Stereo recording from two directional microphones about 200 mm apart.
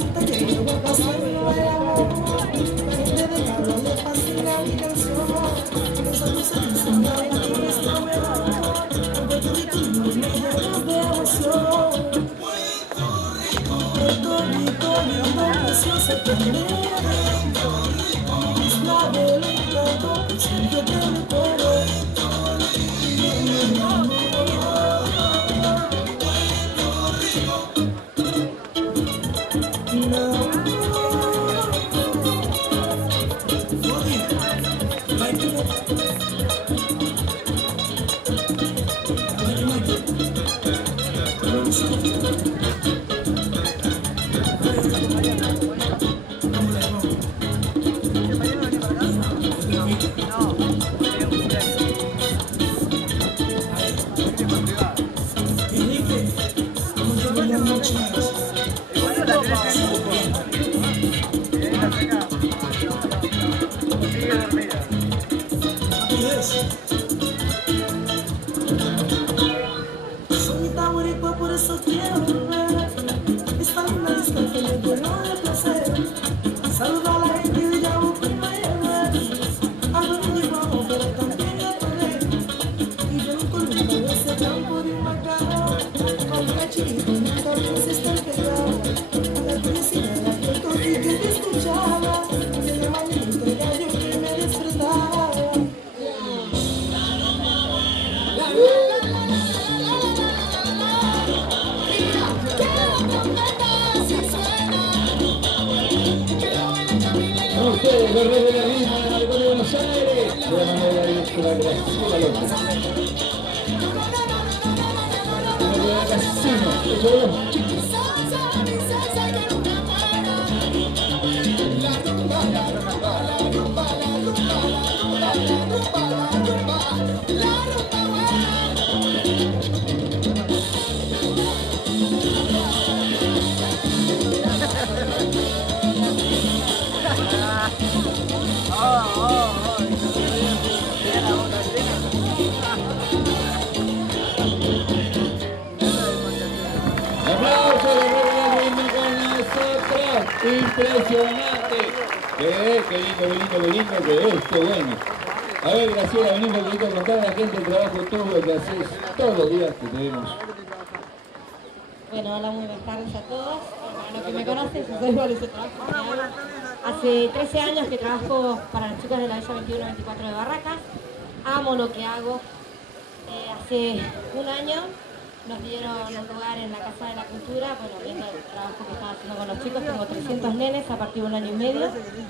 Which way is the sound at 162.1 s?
20° right (ahead or behind).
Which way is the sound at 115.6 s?
20° right (ahead or behind).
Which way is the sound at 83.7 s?
20° right (ahead or behind).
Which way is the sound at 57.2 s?
20° right (ahead or behind).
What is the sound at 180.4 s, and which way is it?
Speech, 20° right (ahead or behind).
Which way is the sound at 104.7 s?
20° right (ahead or behind).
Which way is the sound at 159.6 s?
20° right (ahead or behind).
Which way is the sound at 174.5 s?
15° right (ahead or behind).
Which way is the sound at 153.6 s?
20° right (ahead or behind).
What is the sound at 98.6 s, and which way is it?
Music, 20° right (ahead or behind).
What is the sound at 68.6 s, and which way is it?
Music, 15° right (ahead or behind).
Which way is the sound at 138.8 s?
20° right (ahead or behind).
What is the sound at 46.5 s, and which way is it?
Music, 15° right (ahead or behind).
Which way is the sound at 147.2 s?
25° right (ahead or behind).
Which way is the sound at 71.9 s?
15° right (ahead or behind).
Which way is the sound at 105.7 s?
20° right (ahead or behind).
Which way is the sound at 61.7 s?
20° right (ahead or behind).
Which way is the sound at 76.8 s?
20° right (ahead or behind).